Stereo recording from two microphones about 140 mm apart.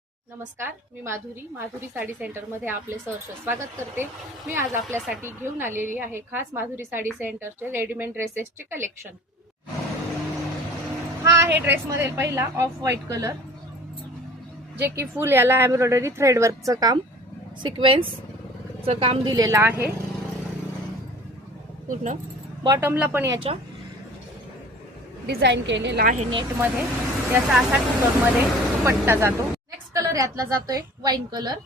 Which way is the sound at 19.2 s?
30° right (ahead or behind).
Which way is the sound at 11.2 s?
20° right (ahead or behind).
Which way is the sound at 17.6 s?
35° right (ahead or behind).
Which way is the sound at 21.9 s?
60° right (ahead or behind).